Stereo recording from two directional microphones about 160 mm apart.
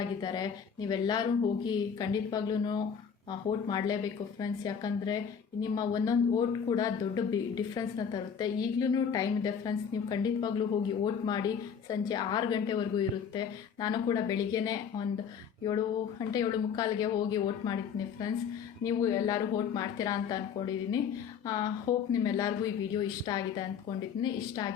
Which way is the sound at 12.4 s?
30° left (ahead or behind).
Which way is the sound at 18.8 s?
20° left (ahead or behind).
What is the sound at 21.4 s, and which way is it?
A woman's voice, 25° left (ahead or behind).